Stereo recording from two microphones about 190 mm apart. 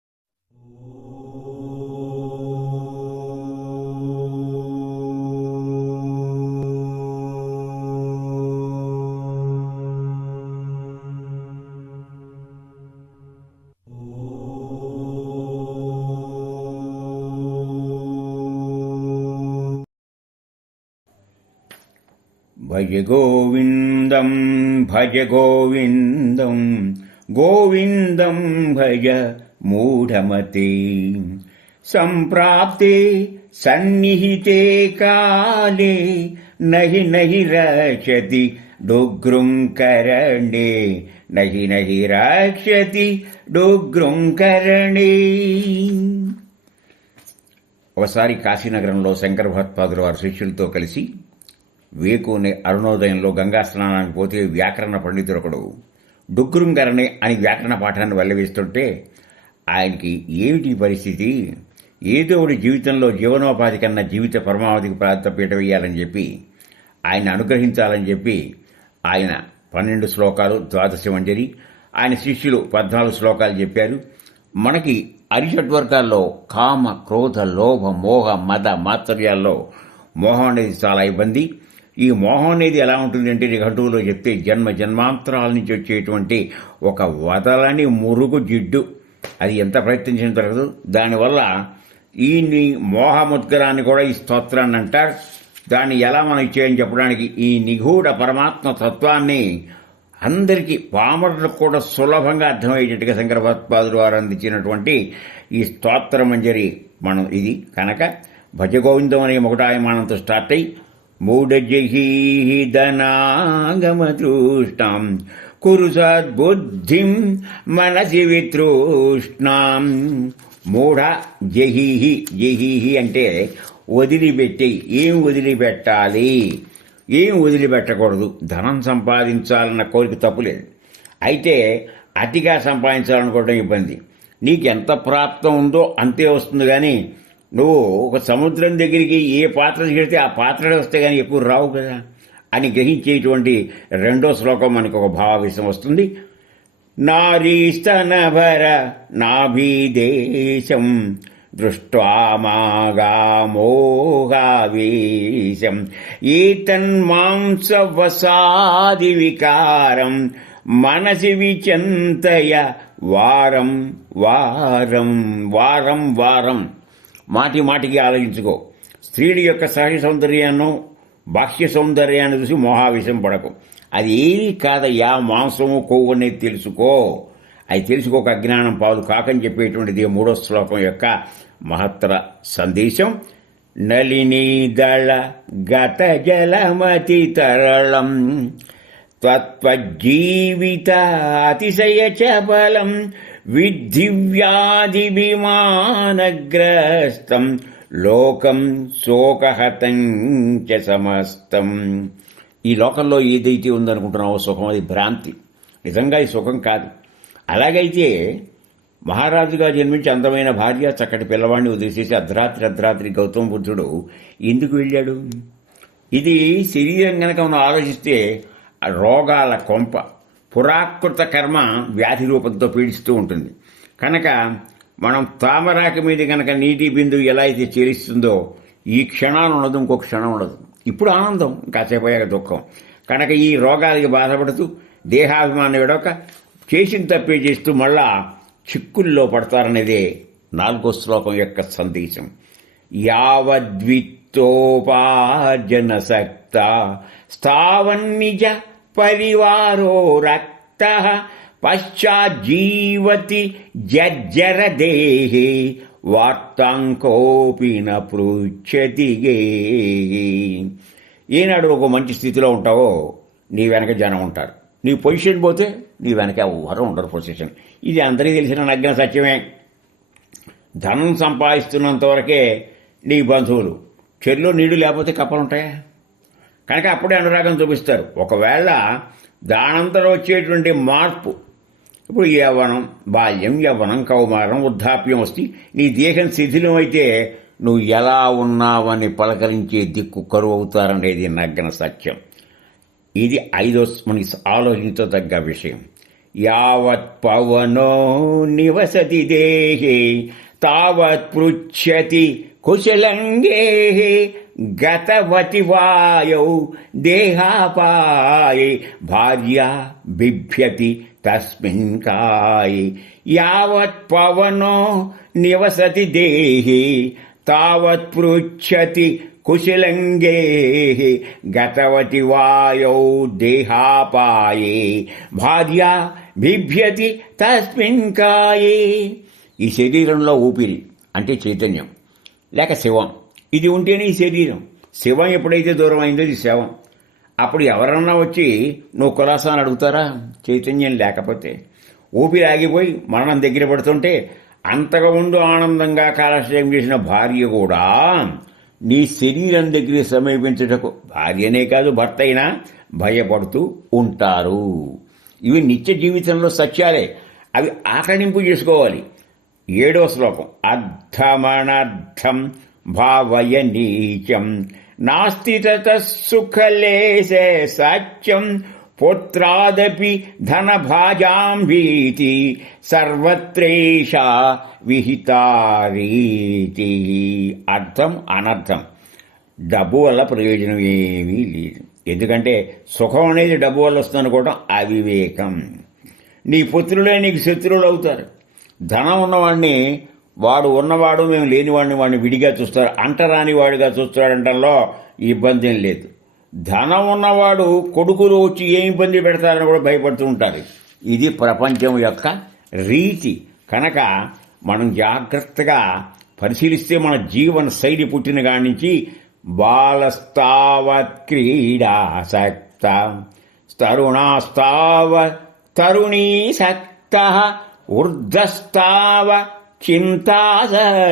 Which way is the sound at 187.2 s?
45° right (ahead or behind).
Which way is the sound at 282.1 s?
50° right (ahead or behind).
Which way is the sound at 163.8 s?
45° right (ahead or behind).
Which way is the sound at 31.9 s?
55° right (ahead or behind).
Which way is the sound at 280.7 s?
50° right (ahead or behind).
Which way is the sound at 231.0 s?
40° right (ahead or behind).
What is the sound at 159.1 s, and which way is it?
Mantra, 40° right (ahead or behind).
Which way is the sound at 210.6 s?
35° right (ahead or behind).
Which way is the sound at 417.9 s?
45° right (ahead or behind).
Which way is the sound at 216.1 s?
50° right (ahead or behind).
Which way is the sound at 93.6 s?
60° right (ahead or behind).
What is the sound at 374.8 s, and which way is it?
A man's voice, 40° right (ahead or behind).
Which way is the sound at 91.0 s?
45° right (ahead or behind).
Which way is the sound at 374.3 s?
30° right (ahead or behind).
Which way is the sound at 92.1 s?
60° right (ahead or behind).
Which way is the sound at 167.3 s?
20° right (ahead or behind).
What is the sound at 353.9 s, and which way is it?
Speech, 25° right (ahead or behind).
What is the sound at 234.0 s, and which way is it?
A man's voice, 55° right (ahead or behind).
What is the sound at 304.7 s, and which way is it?
Speech, 45° right (ahead or behind).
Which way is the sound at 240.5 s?
35° right (ahead or behind).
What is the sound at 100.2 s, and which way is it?
Mantra, 50° right (ahead or behind).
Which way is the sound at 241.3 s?
45° right (ahead or behind).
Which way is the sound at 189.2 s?
45° right (ahead or behind).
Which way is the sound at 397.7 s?
40° right (ahead or behind).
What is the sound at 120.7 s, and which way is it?
A man's voice, 55° right (ahead or behind).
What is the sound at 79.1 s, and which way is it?
Speech, 50° right (ahead or behind).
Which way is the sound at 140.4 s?
50° right (ahead or behind).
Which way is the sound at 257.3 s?
50° right (ahead or behind).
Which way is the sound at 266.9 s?
35° right (ahead or behind).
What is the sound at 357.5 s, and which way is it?
Speech, 50° right (ahead or behind).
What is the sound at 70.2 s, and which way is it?
Speech, 60° right (ahead or behind).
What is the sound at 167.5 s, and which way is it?
Speech, 40° right (ahead or behind).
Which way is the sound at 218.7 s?
55° right (ahead or behind).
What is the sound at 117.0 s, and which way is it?
Mantra, 45° right (ahead or behind).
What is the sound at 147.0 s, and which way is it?
Mantra, 45° right (ahead or behind).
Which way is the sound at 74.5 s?
45° right (ahead or behind).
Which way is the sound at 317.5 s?
50° right (ahead or behind).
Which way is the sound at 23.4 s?
65° right (ahead or behind).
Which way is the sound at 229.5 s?
25° right (ahead or behind).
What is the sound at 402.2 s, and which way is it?
Speech, 45° right (ahead or behind).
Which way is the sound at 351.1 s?
40° right (ahead or behind).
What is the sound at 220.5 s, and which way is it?
Speech, 65° right (ahead or behind).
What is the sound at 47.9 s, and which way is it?
Speech, 55° right (ahead or behind).